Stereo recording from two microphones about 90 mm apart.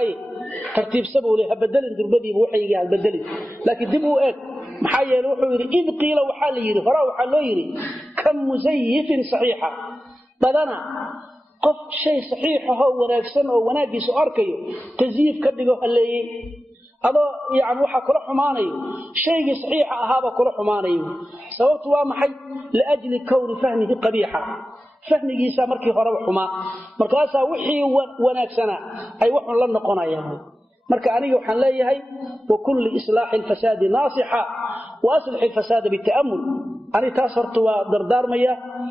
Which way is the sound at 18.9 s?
25° right (ahead or behind).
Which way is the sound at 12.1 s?
Centre (ahead or behind).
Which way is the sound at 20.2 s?
Centre (ahead or behind).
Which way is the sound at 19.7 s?
Centre (ahead or behind).